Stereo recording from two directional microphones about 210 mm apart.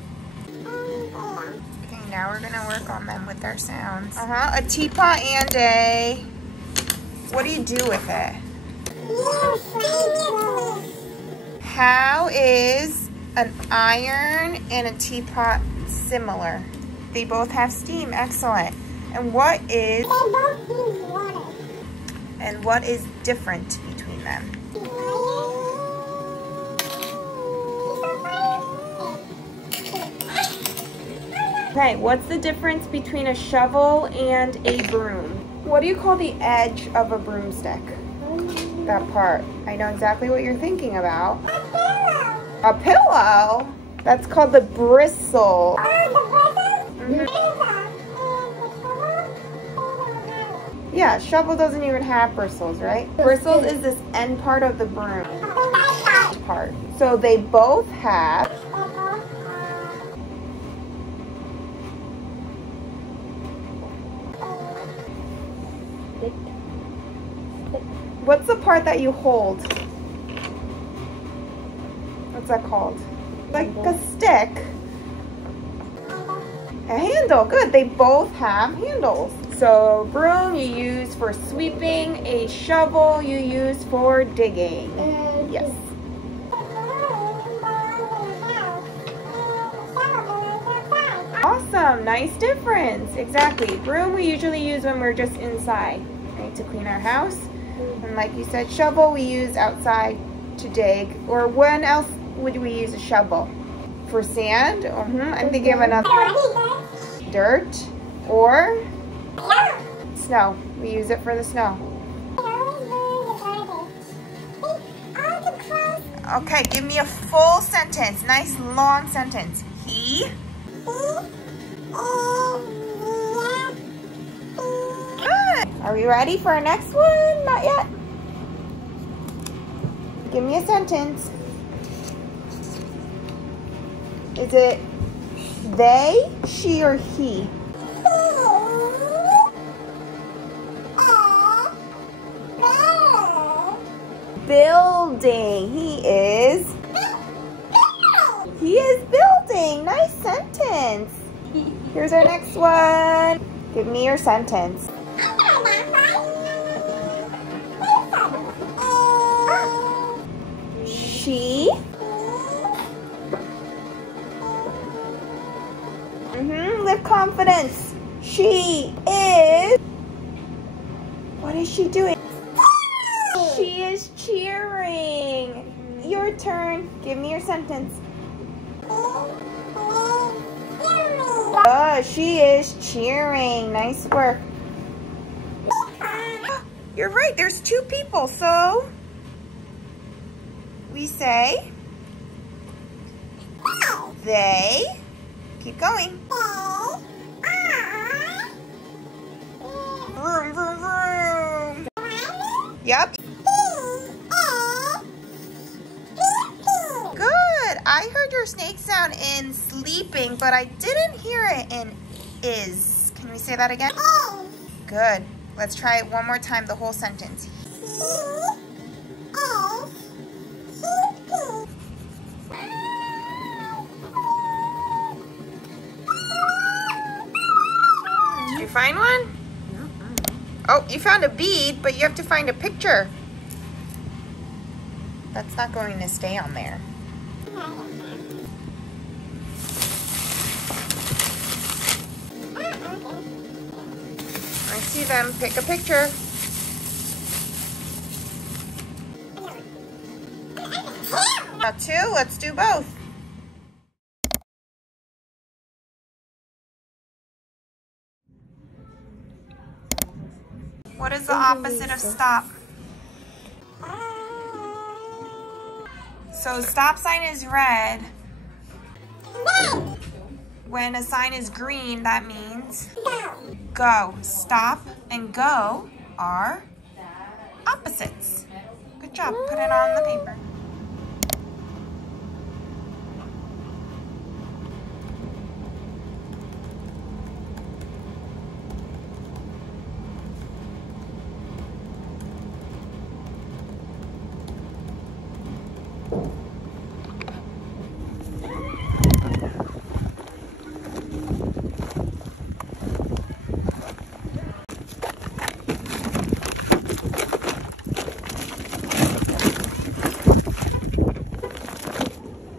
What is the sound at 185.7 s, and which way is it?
Dog, centre (ahead or behind).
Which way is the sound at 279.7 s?
Centre (ahead or behind).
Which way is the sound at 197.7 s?
Centre (ahead or behind).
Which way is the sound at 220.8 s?
Centre (ahead or behind).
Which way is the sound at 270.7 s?
15° left (ahead or behind).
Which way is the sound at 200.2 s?
15° left (ahead or behind).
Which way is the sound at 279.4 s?
15° left (ahead or behind).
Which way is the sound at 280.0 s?
15° left (ahead or behind).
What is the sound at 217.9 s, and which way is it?
Music, 10° left (ahead or behind).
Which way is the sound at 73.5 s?
Centre (ahead or behind).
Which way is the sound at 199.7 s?
5° left (ahead or behind).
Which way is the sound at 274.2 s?
Centre (ahead or behind).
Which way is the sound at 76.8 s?
Centre (ahead or behind).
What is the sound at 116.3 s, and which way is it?
A woman's voice, 10° left (ahead or behind).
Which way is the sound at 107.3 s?
5° left (ahead or behind).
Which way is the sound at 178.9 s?
25° left (ahead or behind).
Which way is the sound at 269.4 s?
5° left (ahead or behind).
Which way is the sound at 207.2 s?
15° left (ahead or behind).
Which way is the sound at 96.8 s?
Centre (ahead or behind).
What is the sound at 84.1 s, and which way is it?
A woman's voice, 5° left (ahead or behind).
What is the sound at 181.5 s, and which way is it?
Child singing, 5° left (ahead or behind).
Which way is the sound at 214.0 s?
Centre (ahead or behind).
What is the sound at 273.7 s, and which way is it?
A woman's voice, 15° left (ahead or behind).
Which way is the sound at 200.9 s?
15° left (ahead or behind).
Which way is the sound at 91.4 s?
Centre (ahead or behind).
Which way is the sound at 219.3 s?
Centre (ahead or behind).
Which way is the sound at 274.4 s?
15° left (ahead or behind).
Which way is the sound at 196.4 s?
Centre (ahead or behind).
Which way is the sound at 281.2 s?
Centre (ahead or behind).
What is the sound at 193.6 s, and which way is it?
Cat, centre (ahead or behind).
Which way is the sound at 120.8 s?
Centre (ahead or behind).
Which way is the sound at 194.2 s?
15° left (ahead or behind).